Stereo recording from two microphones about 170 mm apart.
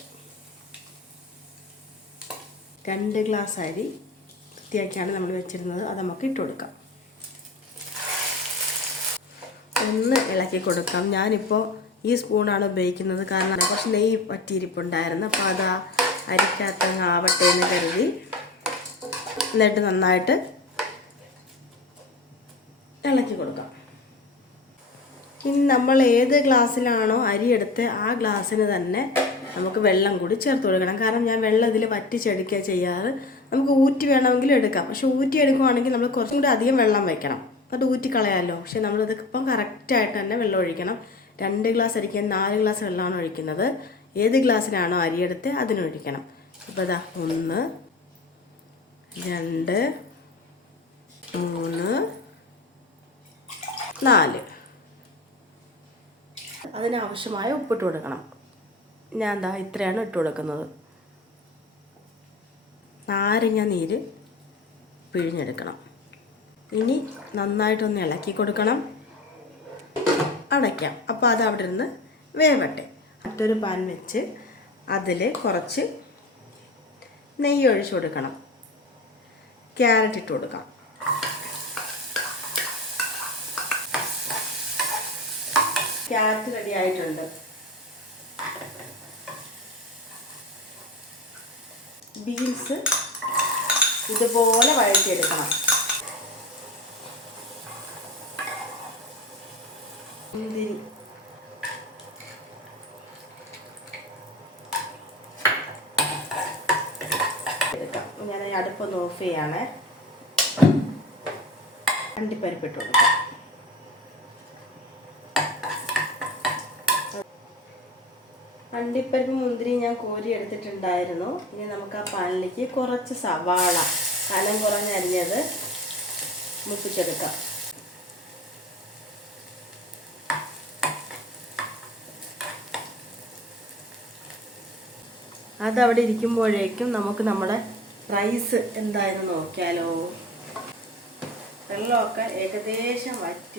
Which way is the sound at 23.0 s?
90° left.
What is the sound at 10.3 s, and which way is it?
Speech, 70° left (ahead or behind).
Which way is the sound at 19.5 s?
85° left.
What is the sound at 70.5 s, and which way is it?
A woman's voice, 80° left.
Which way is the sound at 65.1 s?
85° left.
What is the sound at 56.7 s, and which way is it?
A woman's voice, 30° right (ahead or behind).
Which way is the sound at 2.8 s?
45° left (ahead or behind).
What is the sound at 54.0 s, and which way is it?
A woman's voice, 70° left (ahead or behind).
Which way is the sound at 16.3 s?
80° left.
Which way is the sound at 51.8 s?
80° left.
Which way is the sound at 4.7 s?
45° left (ahead or behind).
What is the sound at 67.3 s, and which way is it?
A woman's voice, 70° left (ahead or behind).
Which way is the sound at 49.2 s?
70° left (ahead or behind).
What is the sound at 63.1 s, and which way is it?
A woman's voice, 70° left (ahead or behind).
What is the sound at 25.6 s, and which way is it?
A woman's voice, 55° left (ahead or behind).